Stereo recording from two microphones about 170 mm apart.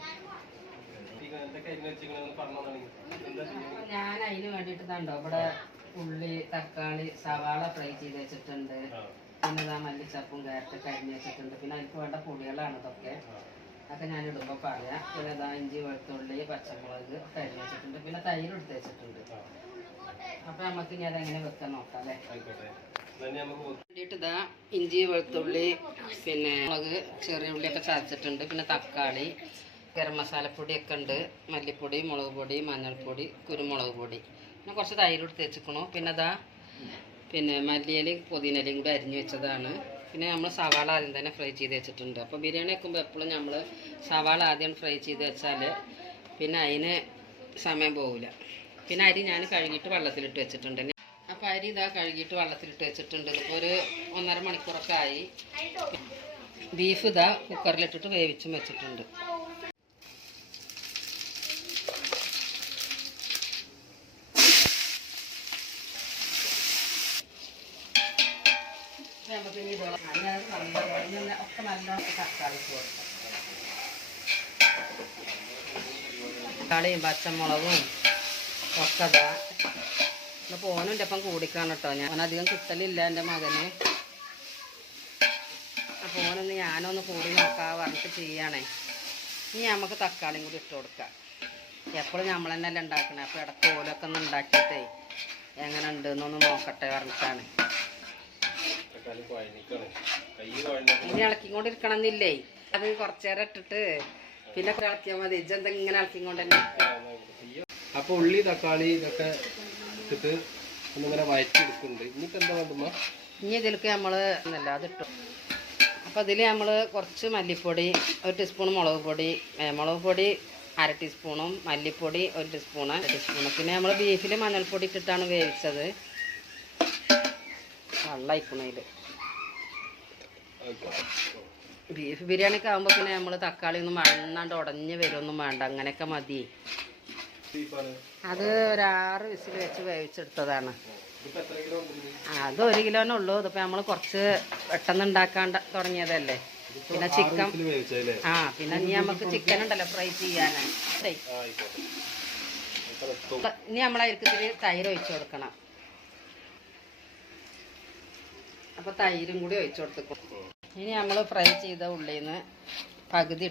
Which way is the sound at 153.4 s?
Centre (ahead or behind).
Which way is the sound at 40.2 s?
55° right (ahead or behind).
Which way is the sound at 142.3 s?
10° right (ahead or behind).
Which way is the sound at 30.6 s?
40° right (ahead or behind).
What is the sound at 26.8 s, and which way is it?
A woman's voice, 25° right (ahead or behind).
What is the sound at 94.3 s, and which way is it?
Speech, centre (ahead or behind).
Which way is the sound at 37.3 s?
75° right (ahead or behind).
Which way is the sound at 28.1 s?
55° right (ahead or behind).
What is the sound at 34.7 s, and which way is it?
Speech, 55° right (ahead or behind).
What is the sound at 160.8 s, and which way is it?
Speech, 5° left (ahead or behind).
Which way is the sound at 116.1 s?
Centre (ahead or behind).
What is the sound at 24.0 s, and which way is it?
Speech, 45° right (ahead or behind).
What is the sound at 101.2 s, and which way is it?
A woman's voice, 10° left (ahead or behind).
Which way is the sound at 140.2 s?
15° right (ahead or behind).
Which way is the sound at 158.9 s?
5° left (ahead or behind).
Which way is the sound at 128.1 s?
15° right (ahead or behind).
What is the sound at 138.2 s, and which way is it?
Speech, 20° right (ahead or behind).